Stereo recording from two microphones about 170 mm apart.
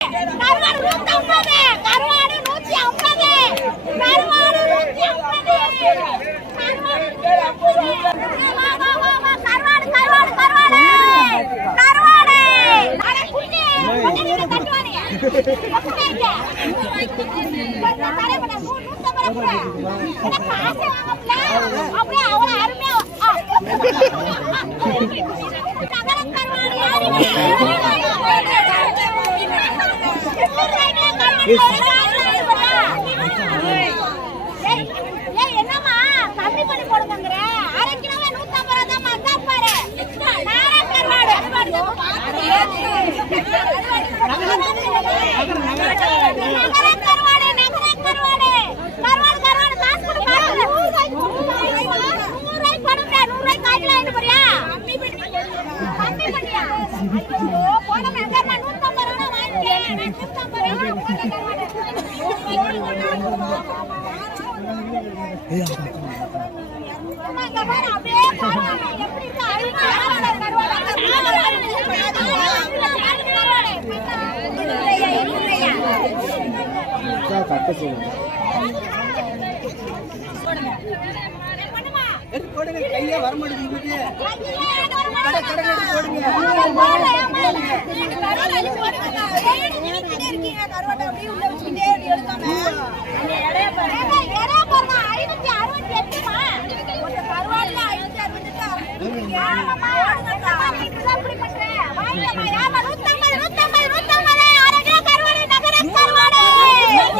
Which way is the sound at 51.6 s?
20° right (ahead or behind).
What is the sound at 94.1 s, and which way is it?
Children playing, 15° left (ahead or behind).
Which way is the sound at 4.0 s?
5° right (ahead or behind).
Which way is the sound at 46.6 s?
20° left (ahead or behind).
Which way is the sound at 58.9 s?
10° left (ahead or behind).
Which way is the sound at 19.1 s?
10° left (ahead or behind).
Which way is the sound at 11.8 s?
15° right (ahead or behind).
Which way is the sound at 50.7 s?
20° right (ahead or behind).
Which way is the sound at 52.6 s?
15° left (ahead or behind).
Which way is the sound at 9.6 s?
Centre (ahead or behind).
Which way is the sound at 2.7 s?
Centre (ahead or behind).